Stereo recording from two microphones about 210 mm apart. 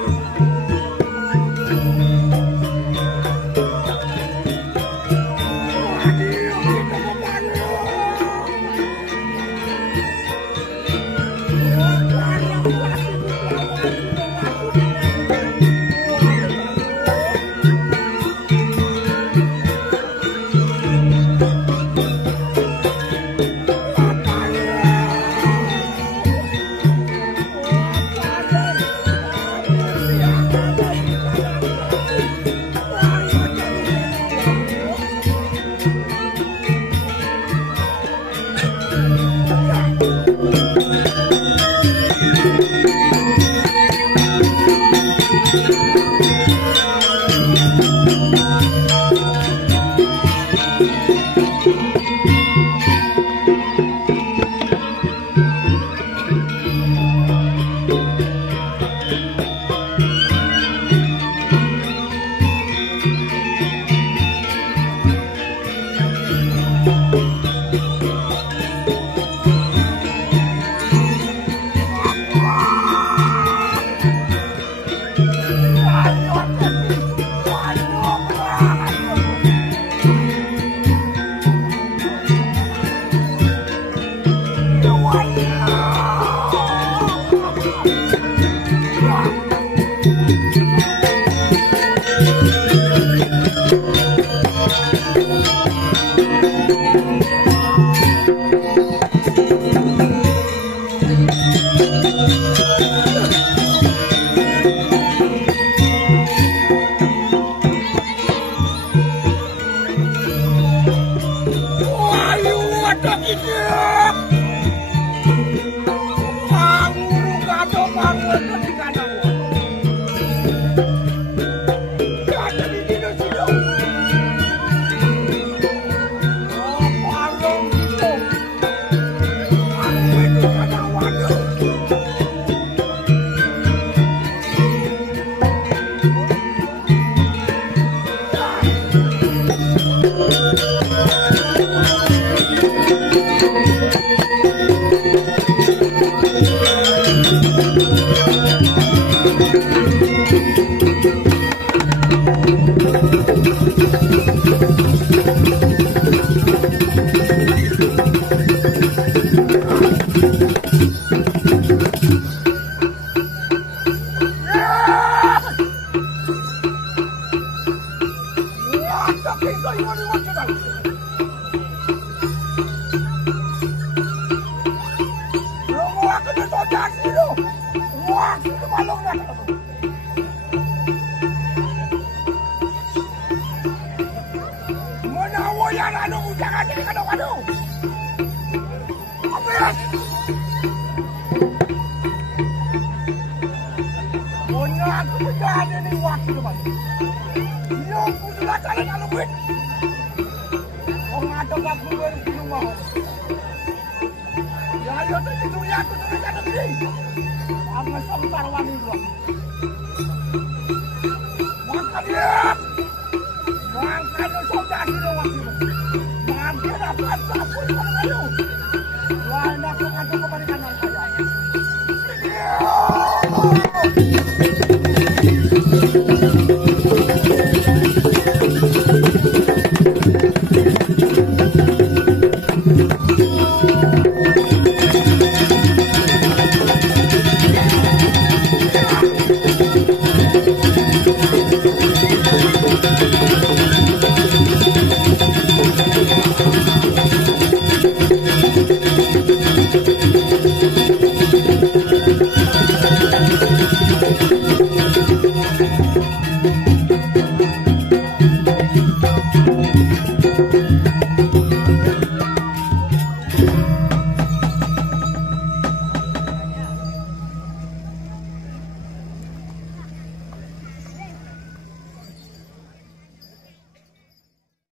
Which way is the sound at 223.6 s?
50° left (ahead or behind).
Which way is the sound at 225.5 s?
50° left (ahead or behind).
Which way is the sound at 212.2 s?
Centre (ahead or behind).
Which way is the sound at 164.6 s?
5° right (ahead or behind).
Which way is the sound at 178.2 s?
10° right (ahead or behind).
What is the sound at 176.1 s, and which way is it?
Music, 15° right (ahead or behind).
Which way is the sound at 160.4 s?
55° left (ahead or behind).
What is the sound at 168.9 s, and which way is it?
Music, 15° right (ahead or behind).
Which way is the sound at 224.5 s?
15° right (ahead or behind).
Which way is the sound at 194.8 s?
5° right (ahead or behind).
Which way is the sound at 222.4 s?
10° right (ahead or behind).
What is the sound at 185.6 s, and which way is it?
Music, centre (ahead or behind).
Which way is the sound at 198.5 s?
5° right (ahead or behind).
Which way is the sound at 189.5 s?
15° right (ahead or behind).